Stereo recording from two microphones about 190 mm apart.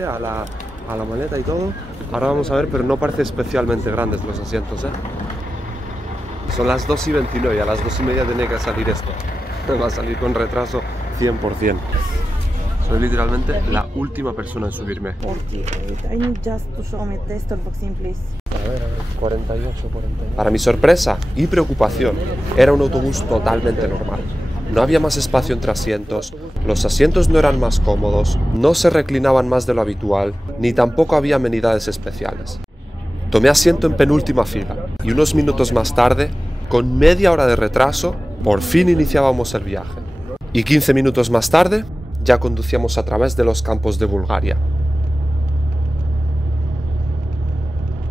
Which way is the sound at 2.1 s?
Centre (ahead or behind).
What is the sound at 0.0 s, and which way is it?
Speech, 15° right (ahead or behind).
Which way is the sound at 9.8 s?
Centre (ahead or behind).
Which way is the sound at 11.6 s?
45° right (ahead or behind).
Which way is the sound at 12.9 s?
10° right (ahead or behind).